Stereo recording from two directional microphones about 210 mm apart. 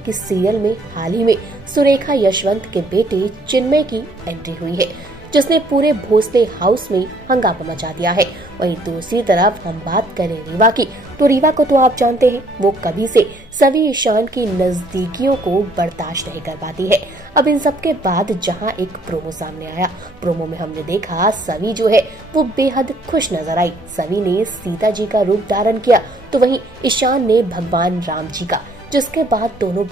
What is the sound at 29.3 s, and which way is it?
Speech, 40° right (ahead or behind).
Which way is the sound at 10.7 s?
15° right (ahead or behind).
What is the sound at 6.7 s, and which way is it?
Speech, 15° right (ahead or behind).